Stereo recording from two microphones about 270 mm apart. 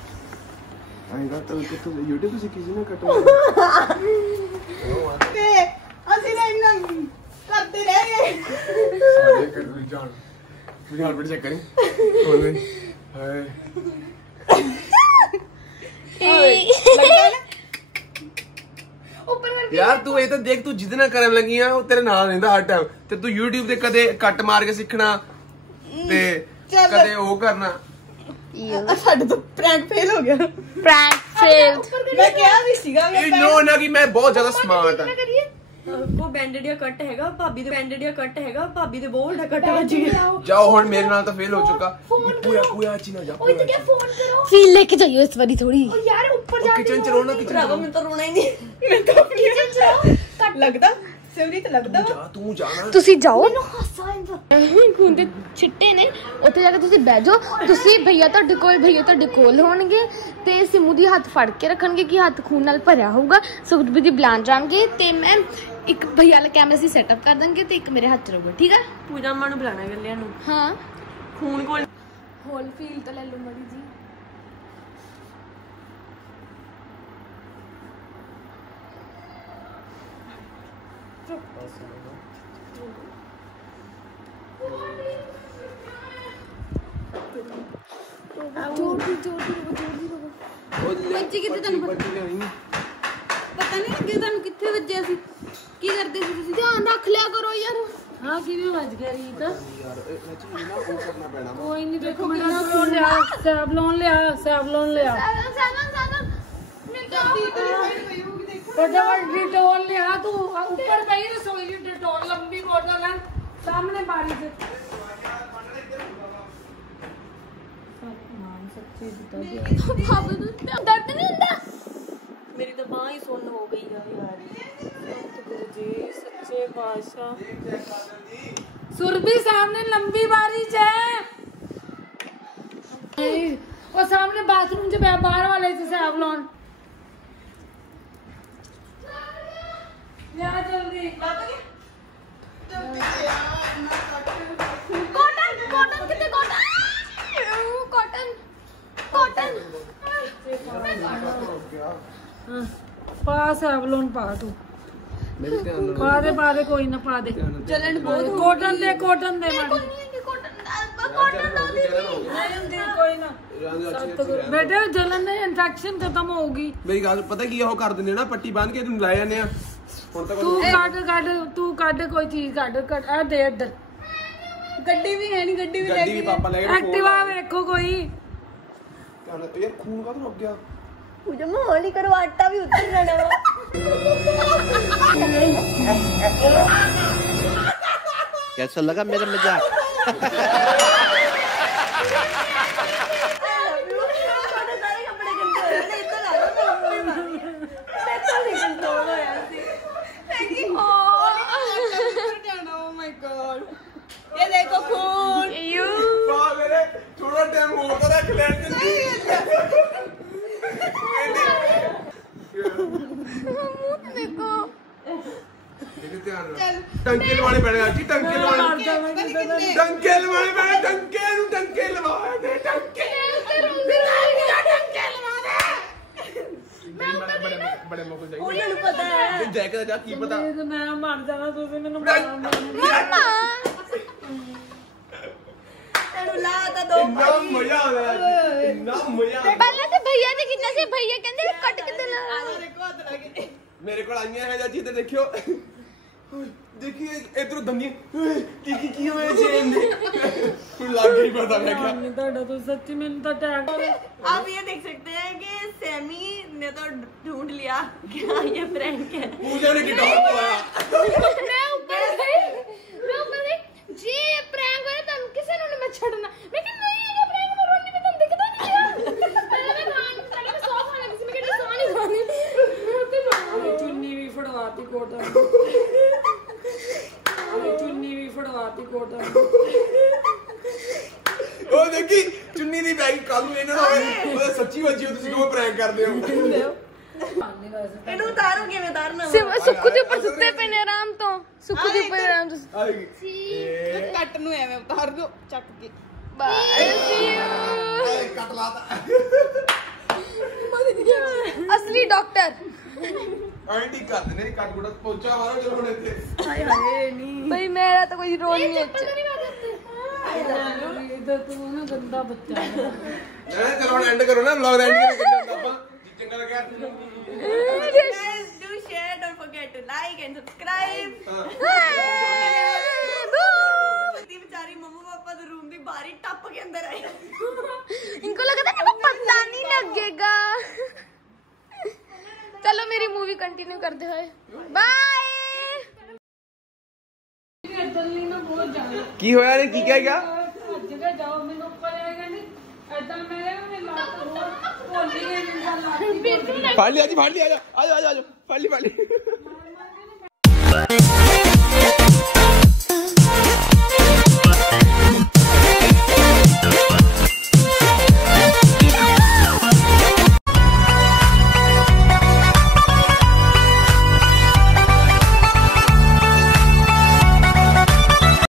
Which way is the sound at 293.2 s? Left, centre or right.
Centre.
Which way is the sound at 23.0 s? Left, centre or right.
Centre.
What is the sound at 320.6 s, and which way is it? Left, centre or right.
A woman's voice, centre.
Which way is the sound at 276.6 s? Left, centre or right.
Centre.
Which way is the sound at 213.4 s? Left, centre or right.
Centre.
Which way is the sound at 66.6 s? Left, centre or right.
Left.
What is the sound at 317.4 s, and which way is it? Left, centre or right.
Whimper, centre.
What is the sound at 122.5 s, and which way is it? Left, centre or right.
Speech, left.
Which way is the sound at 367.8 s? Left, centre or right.
Centre.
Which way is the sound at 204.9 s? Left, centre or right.
Centre.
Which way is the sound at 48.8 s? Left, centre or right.
Left.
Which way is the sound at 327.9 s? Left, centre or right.
Centre.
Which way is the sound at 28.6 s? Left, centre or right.
Centre.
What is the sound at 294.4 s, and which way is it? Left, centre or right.
Speech, centre.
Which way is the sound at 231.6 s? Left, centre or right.
Centre.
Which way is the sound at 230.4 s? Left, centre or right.
Centre.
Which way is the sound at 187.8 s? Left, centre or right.
Left.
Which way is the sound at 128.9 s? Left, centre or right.
Centre.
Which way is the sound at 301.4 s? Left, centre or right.
Centre.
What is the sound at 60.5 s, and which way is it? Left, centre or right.
A woman's voice, centre.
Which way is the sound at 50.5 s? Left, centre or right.
Left.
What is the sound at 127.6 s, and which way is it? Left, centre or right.
Female singing, centre.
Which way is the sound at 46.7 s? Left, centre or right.
Centre.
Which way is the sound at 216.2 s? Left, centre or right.
Centre.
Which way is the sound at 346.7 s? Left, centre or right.
Centre.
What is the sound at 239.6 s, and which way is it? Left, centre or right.
Speech, centre.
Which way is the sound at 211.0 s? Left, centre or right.
Centre.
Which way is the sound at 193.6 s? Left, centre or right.
Centre.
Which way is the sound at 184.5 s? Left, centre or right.
Centre.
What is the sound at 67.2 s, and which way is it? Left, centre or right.
A woman's voice, left.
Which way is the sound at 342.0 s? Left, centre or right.
Centre.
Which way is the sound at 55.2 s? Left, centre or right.
Right.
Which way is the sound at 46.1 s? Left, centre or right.
Right.